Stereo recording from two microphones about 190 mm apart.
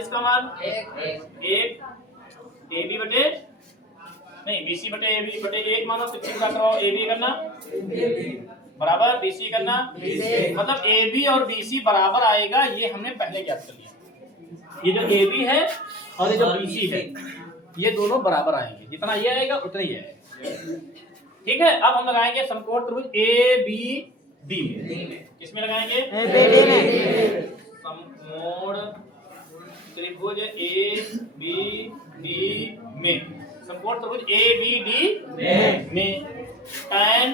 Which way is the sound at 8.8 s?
20° left (ahead or behind).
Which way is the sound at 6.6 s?
20° left (ahead or behind).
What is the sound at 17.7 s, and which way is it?
Speech, 15° left (ahead or behind).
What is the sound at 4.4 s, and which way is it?
Speech, 15° left (ahead or behind).